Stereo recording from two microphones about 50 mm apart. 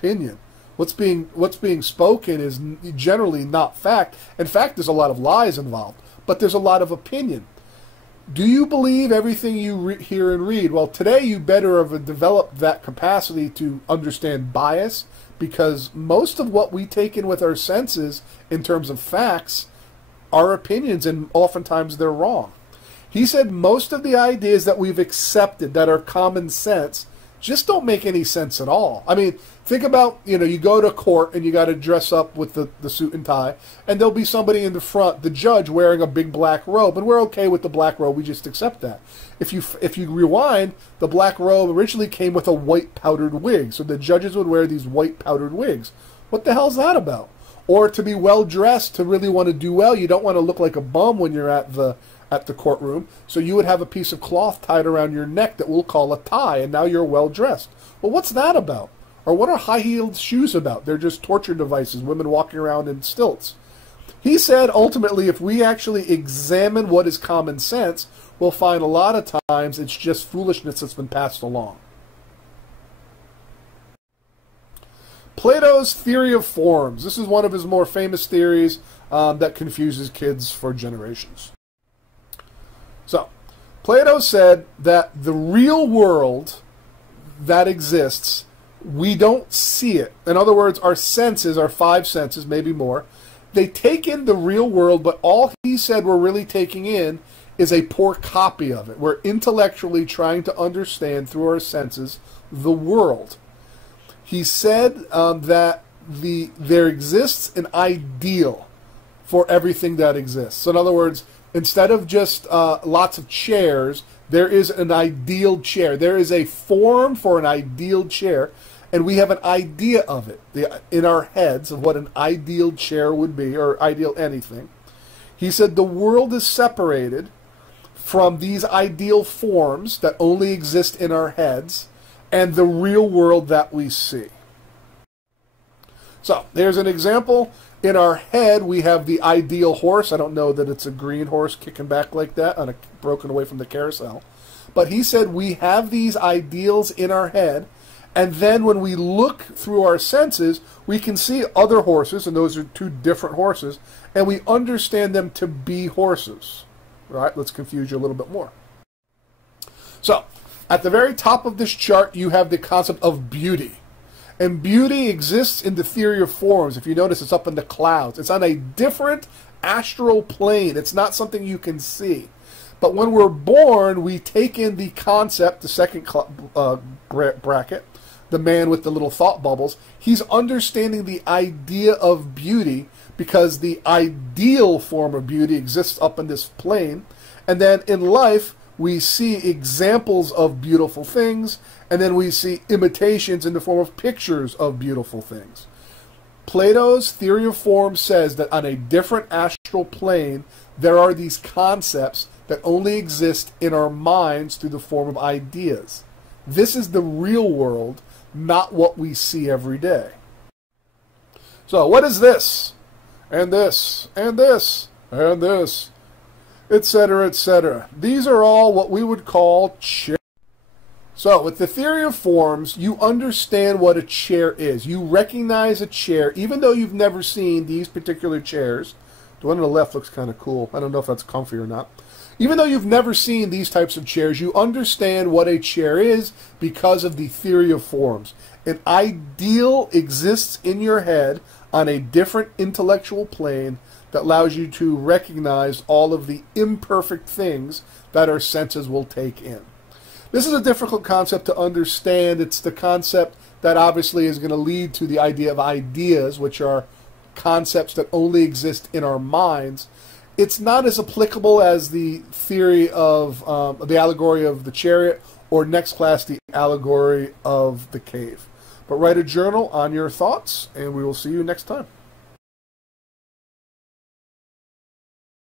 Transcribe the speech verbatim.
opinion. What's being what's being spoken is generally not fact. In fact, there's a lot of lies involved, but there's a lot of opinion. Do you believe everything you re hear and read? Well, today you better have developed that capacity to understand bias, because most of what we take in with our senses in terms of facts are opinions, and oftentimes they're wrong. He said most of the ideas that we've accepted that are common sense just don't make any sense at all. I mean, think about, you know, you go to court and you got to dress up with the, the suit and tie, and there'll be somebody in the front, the judge, wearing a big black robe, and we're okay with the black robe. We just accept that. If you, if you rewind, the black robe originally came with a white powdered wig, so the judges would wear these white powdered wigs. What the hell's that about? Or to be well dressed, to really want to do well, you don't want to look like a bum when you're at the at the courtroom, so you would have a piece of cloth tied around your neck that we'll call a tie, and now you're well dressed. Well, what's that about? Or what are high-heeled shoes about? They're just torture devices, women walking around in stilts. He said ultimately if we actually examine what is common sense, we'll find a lot of times it's just foolishness that's been passed along. Plato's theory of forms. This is one of his more famous theories um, that confuses kids for generations. So, Plato said that the real world that exists, we don't see it. In other words, our senses, our five senses, maybe more, they take in the real world, but all he said we're really taking in is a poor copy of it. We're intellectually trying to understand through our senses the world. He said um, that the there exists an ideal for everything that exists. So in other words, instead of just uh, lots of chairs, there is an ideal chair. There is a form for an ideal chair, and we have an idea of it the, in our heads of what an ideal chair would be, or ideal anything. He said the world is separated from these ideal forms that only exist in our heads and the real world that we see. So, there's an example. In our head, we have the ideal horse. I don't know that it's a green horse kicking back like that, on a, broken away from the carousel. But he said we have these ideals in our head, and then when we look through our senses, we can see other horses, and those are two different horses, and we understand them to be horses. All right, let's confuse you a little bit more. So, at the very top of this chart, you have the concept of beauty. And beauty exists in the theory of forms. If you notice, it's up in the clouds. It's on a different astral plane. It's not something you can see. But when we're born, we take in the concept, the second uh, bracket, the man with the little thought bubbles. He's understanding the idea of beauty because the ideal form of beauty exists up in this plane. And then in life, we see examples of beautiful things, and then we see imitations in the form of pictures of beautiful things. Plato's theory of form says that on a different astral plane, there are these concepts that only exist in our minds through the form of ideas. This is the real world, not what we see every day. So what is this? And this, and this, and this, etc, et cetera. These are all what we would call chairs. So with the theory of forms, you understand what a chair is. You recognize a chair, even though you've never seen these particular chairs. The one on the left looks kind of cool. I don't know if that's comfy or not. Even though you've never seen these types of chairs, you understand what a chair is because of the theory of forms. An ideal exists in your head on a different intellectual plane that allows you to recognize all of the imperfect things that our senses will take in. This is a difficult concept to understand. It's the concept that obviously is going to lead to the idea of ideas, which are concepts that only exist in our minds. It's not as applicable as the theory of um, the allegory of the chariot, or next class, the allegory of the cave. But write a journal on your thoughts, and we will see you next time.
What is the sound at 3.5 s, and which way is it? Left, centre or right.
Speech, left.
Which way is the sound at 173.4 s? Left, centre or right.
Left.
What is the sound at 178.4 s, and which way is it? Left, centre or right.
Speech, left.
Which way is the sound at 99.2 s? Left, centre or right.
Left.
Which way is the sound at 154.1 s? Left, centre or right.
Left.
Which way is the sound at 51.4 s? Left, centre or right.
Left.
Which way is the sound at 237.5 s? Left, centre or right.
Left.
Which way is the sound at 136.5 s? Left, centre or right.
Left.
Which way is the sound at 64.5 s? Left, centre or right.
Left.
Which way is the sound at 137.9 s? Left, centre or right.
Left.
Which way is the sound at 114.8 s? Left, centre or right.
Left.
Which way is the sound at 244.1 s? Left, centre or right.
Left.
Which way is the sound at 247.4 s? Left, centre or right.
Left.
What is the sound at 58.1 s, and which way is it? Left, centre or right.
Speech, left.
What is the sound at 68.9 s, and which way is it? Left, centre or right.
Speech, left.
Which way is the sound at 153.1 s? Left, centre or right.
Left.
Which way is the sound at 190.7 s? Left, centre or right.
Left.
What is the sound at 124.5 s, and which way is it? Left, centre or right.
Speech, left.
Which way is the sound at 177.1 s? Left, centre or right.
Left.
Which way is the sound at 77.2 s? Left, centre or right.
Left.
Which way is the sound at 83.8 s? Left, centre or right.
Left.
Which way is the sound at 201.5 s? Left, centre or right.
Left.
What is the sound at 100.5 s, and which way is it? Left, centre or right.
Speech, left.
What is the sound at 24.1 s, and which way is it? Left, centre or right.
A man's voice, left.